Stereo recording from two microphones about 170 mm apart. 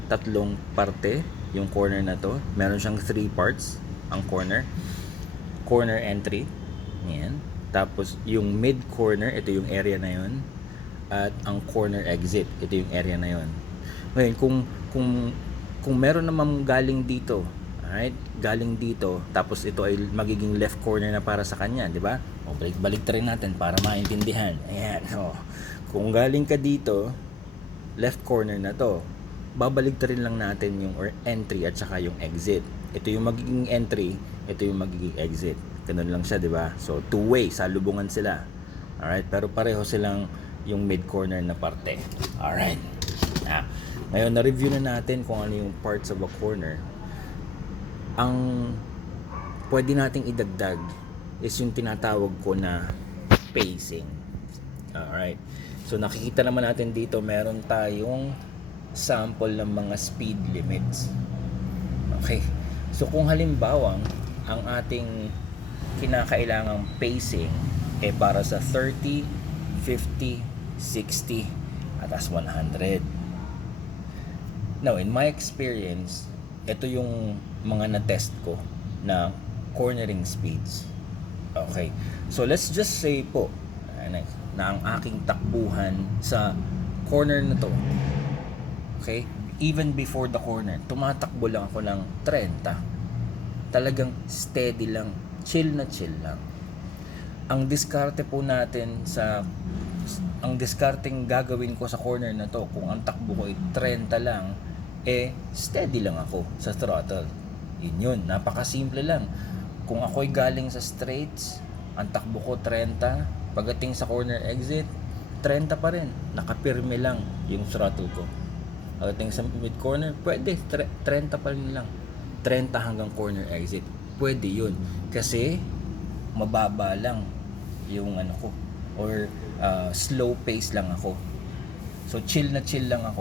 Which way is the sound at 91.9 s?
25° right (ahead or behind).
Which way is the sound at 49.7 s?
15° right (ahead or behind).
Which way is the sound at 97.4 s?
20° right (ahead or behind).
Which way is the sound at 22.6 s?
25° right (ahead or behind).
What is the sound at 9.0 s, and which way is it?
Speech, 15° right (ahead or behind).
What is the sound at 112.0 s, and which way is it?
Speech, 25° right (ahead or behind).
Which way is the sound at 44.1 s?
25° right (ahead or behind).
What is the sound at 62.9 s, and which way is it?
Speech, 20° right (ahead or behind).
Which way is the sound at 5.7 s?
15° right (ahead or behind).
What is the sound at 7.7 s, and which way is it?
Speech, 20° right (ahead or behind).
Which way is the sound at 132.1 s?
30° right (ahead or behind).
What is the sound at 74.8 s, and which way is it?
A man's voice, 25° right (ahead or behind).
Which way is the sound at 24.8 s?
15° right (ahead or behind).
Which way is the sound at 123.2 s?
25° right (ahead or behind).